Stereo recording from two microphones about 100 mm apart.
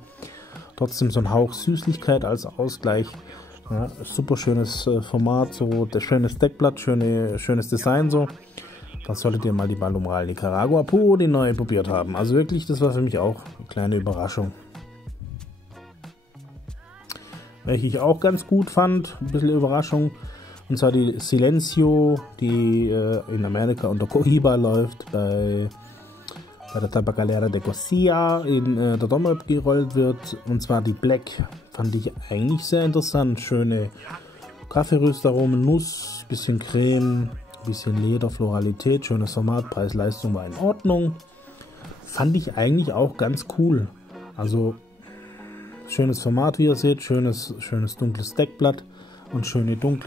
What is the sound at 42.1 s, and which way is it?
Speech, 35° left (ahead or behind).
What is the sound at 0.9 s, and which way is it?
Speech, 40° left (ahead or behind).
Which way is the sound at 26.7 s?
40° left (ahead or behind).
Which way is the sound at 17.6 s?
35° left (ahead or behind).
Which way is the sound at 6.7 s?
25° left (ahead or behind).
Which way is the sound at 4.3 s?
45° left (ahead or behind).